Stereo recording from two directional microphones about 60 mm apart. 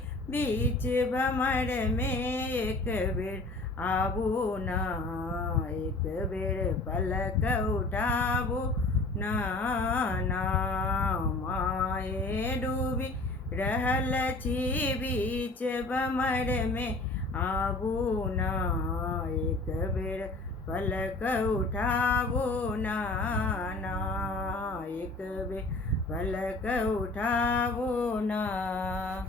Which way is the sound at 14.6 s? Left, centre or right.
Left.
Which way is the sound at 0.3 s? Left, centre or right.
Left.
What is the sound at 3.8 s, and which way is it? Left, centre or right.
Female singing, left.